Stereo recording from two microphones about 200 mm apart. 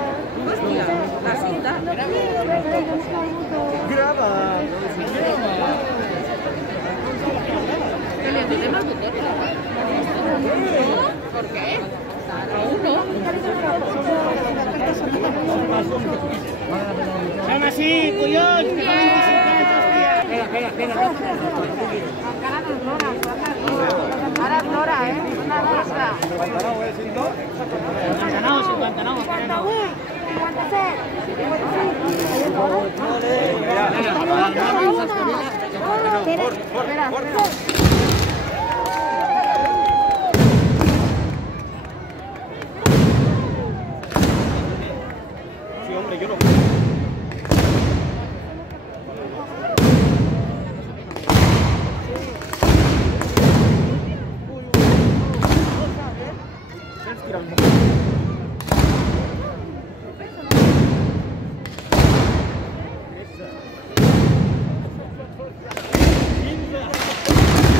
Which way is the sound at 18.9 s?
55° right (ahead or behind).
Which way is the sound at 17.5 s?
40° right (ahead or behind).